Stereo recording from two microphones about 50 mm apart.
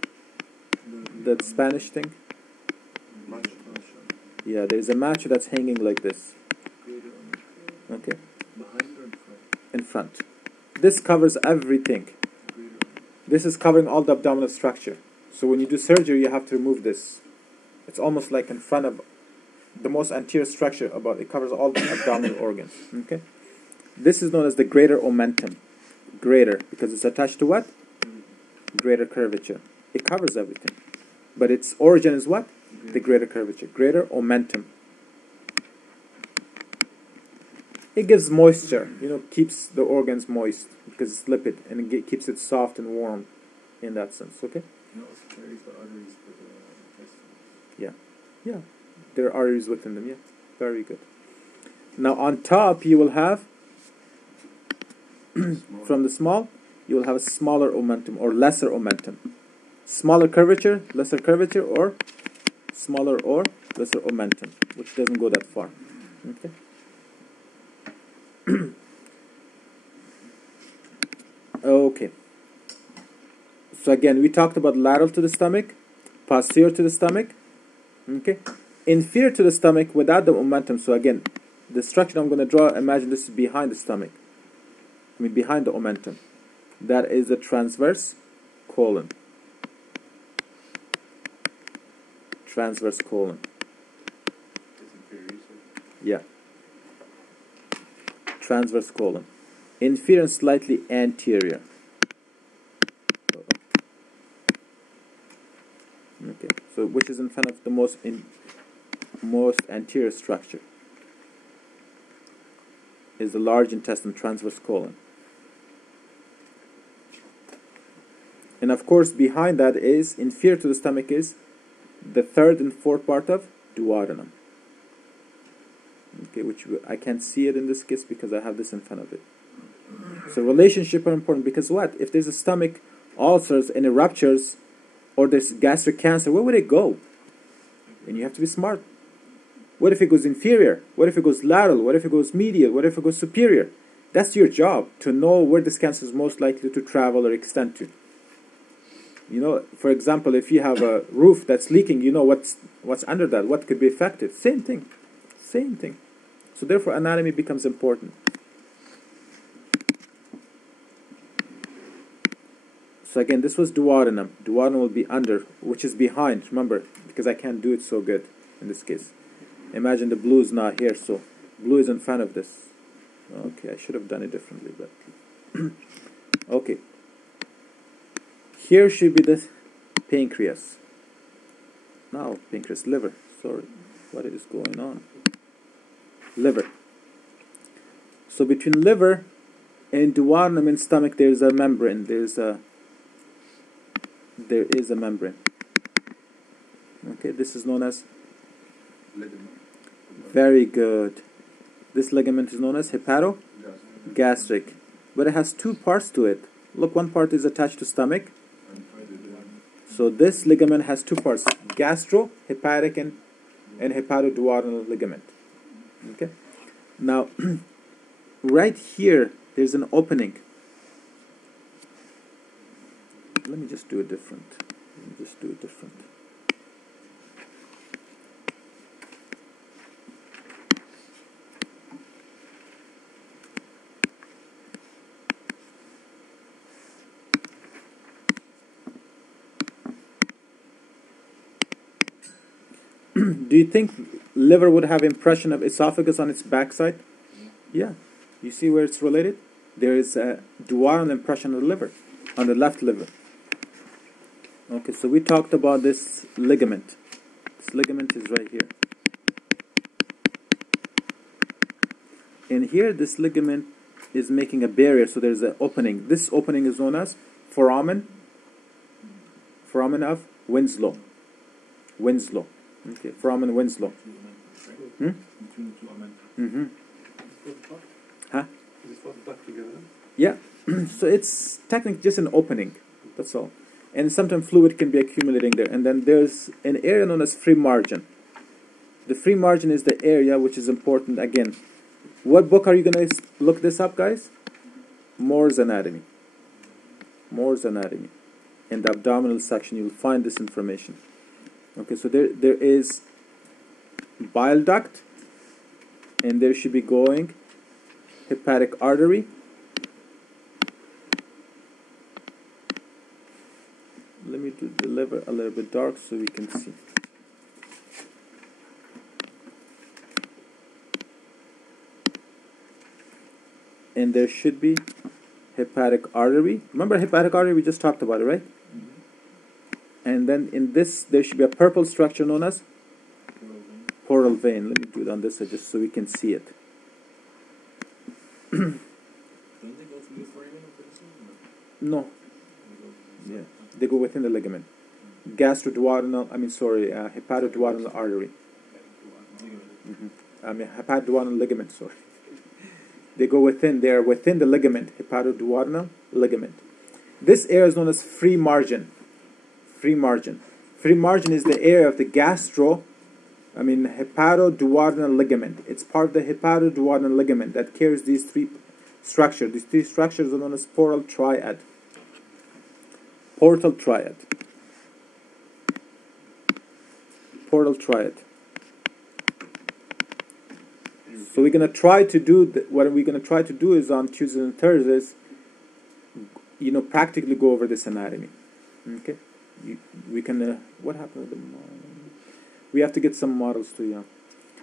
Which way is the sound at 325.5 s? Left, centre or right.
Left.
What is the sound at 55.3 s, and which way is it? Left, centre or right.
Speech, left.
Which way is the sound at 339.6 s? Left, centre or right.
Right.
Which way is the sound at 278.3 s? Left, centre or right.
Left.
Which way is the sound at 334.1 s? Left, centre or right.
Left.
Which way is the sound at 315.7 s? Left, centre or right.
Left.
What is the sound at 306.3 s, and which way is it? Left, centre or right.
Speech, left.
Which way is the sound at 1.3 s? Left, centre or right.
Left.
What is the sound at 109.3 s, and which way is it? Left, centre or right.
Speech, left.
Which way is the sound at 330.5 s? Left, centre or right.
Left.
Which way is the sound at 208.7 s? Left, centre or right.
Left.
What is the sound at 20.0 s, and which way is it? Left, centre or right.
Speech, left.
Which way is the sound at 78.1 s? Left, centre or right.
Left.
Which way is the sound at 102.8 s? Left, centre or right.
Right.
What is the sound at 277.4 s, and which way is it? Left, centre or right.
Speech, right.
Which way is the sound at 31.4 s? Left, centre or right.
Left.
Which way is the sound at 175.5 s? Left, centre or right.
Left.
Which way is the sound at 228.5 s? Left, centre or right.
Centre.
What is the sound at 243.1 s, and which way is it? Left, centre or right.
A man's voice, left.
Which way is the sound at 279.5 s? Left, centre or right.
Right.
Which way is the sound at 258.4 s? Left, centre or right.
Left.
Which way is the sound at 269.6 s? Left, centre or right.
Left.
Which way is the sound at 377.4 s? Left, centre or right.
Left.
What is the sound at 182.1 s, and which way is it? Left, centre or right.
Speech, left.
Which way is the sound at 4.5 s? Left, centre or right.
Left.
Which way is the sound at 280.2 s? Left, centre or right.
Left.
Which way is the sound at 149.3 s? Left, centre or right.
Left.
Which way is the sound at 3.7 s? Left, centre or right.
Right.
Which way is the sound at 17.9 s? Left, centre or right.
Left.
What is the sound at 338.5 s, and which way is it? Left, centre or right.
Throat clearing, left.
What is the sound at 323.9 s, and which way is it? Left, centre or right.
Speech, left.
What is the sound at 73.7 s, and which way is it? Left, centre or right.
A man's voice, left.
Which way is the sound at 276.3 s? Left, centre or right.
Left.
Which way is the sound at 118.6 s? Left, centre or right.
Left.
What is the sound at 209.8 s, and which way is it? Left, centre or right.
Speech, left.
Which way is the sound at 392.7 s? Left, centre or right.
Left.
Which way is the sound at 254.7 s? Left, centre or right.
Left.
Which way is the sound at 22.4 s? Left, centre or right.
Left.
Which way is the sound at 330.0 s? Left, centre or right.
Left.